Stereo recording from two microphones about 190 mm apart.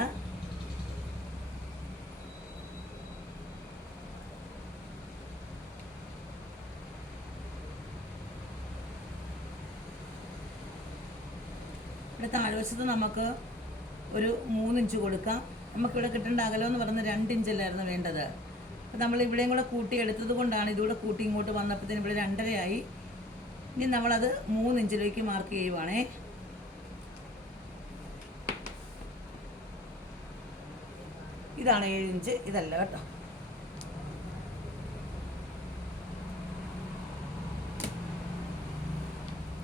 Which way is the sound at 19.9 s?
45° right (ahead or behind).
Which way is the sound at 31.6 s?
50° right (ahead or behind).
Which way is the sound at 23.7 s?
45° right (ahead or behind).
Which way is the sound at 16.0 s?
45° right (ahead or behind).